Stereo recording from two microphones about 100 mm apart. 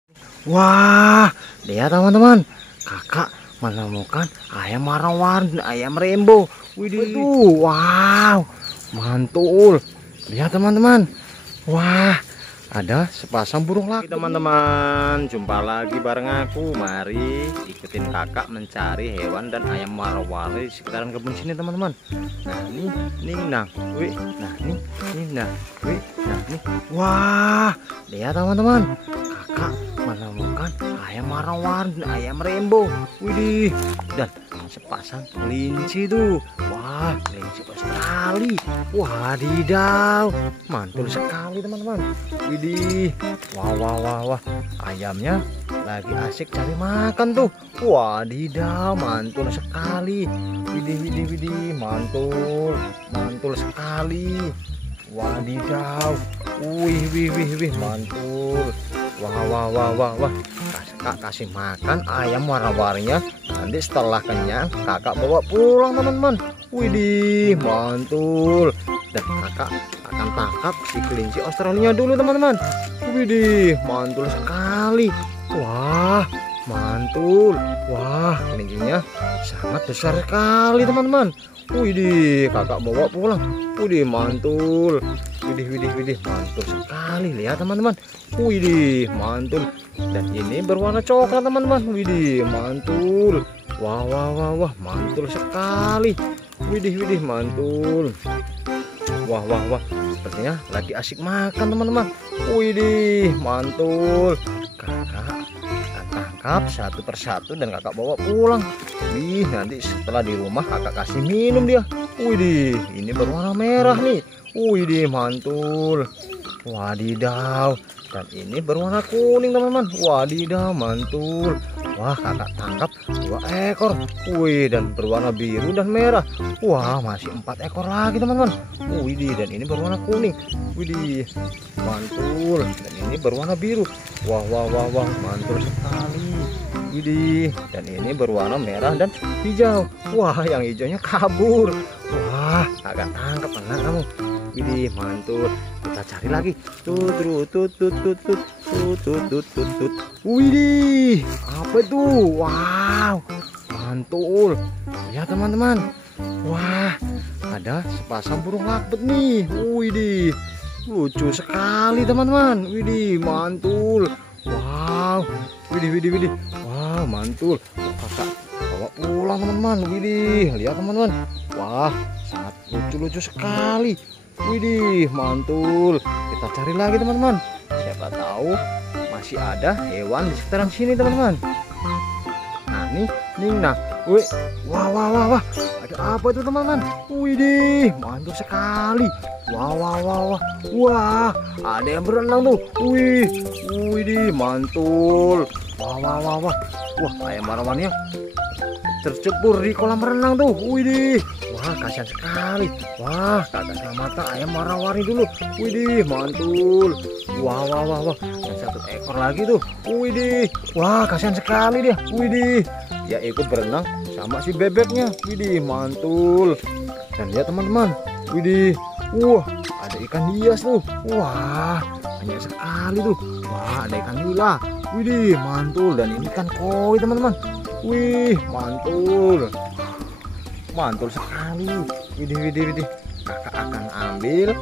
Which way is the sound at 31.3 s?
20° left (ahead or behind).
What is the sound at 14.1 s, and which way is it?
Speech, 10° left (ahead or behind).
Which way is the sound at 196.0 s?
25° left (ahead or behind).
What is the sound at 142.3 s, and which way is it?
Music, 40° left (ahead or behind).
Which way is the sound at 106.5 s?
Centre (ahead or behind).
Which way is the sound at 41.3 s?
15° right (ahead or behind).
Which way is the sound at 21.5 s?
10° left (ahead or behind).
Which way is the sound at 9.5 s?
10° left (ahead or behind).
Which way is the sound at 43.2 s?
Centre (ahead or behind).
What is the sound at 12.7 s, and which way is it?
Speech, 10° left (ahead or behind).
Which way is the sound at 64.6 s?
20° left (ahead or behind).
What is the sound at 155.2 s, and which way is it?
Speech, 5° right (ahead or behind).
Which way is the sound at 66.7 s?
5° left (ahead or behind).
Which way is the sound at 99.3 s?
Centre (ahead or behind).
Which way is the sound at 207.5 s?
Centre (ahead or behind).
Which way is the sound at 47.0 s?
5° right (ahead or behind).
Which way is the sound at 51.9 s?
Centre (ahead or behind).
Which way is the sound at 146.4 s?
10° right (ahead or behind).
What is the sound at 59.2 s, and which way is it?
Speech, centre (ahead or behind).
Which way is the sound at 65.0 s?
35° left (ahead or behind).